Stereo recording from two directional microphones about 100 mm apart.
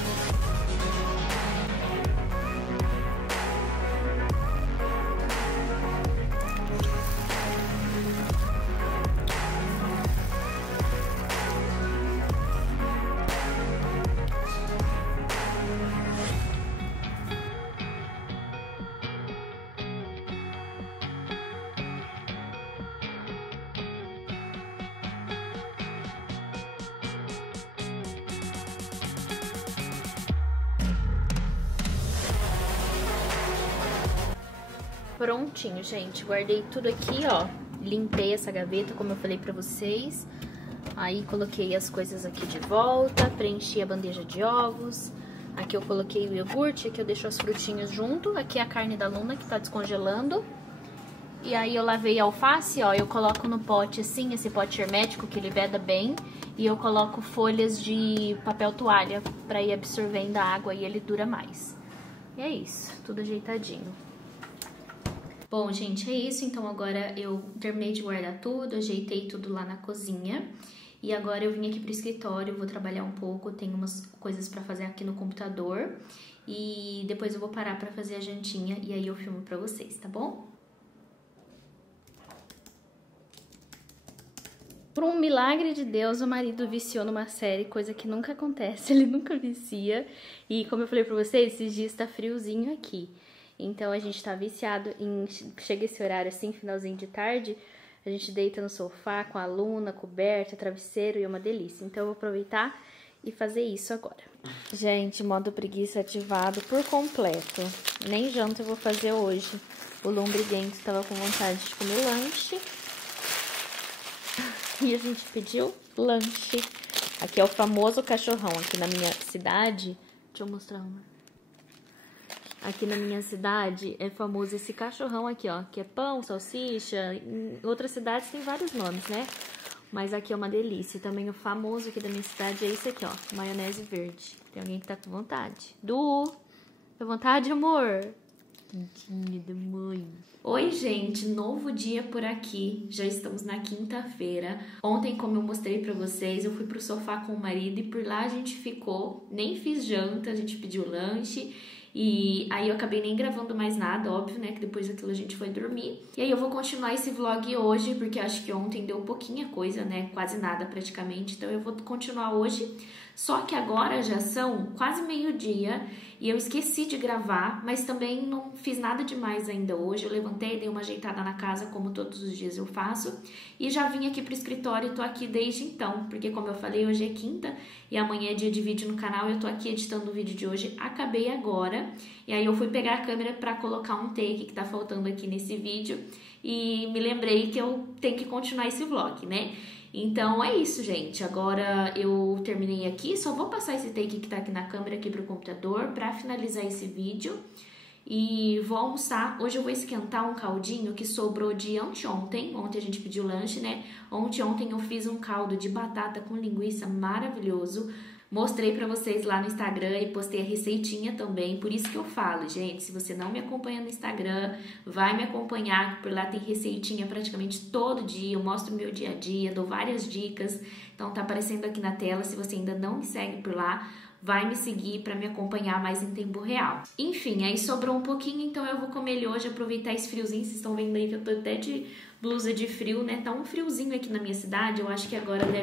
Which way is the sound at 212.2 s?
5° left (ahead or behind).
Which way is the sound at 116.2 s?
5° right (ahead or behind).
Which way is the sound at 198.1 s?
10° left (ahead or behind).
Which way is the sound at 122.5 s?
20° left (ahead or behind).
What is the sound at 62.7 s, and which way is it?
A woman's voice, 20° right (ahead or behind).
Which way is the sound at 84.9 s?
Centre (ahead or behind).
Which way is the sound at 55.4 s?
5° left (ahead or behind).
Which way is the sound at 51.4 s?
5° right (ahead or behind).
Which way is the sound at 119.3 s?
55° left (ahead or behind).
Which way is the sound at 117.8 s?
15° left (ahead or behind).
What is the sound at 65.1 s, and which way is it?
Speech, 5° left (ahead or behind).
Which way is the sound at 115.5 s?
40° left (ahead or behind).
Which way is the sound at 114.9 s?
15° left (ahead or behind).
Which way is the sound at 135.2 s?
5° left (ahead or behind).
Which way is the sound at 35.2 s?
10° right (ahead or behind).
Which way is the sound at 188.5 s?
Centre (ahead or behind).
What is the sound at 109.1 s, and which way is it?
Speech, 35° left (ahead or behind).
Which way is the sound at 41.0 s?
15° right (ahead or behind).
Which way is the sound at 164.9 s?
5° left (ahead or behind).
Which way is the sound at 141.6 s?
Centre (ahead or behind).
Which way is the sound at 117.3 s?
20° left (ahead or behind).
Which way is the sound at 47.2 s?
15° right (ahead or behind).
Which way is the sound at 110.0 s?
15° left (ahead or behind).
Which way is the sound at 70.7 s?
5° left (ahead or behind).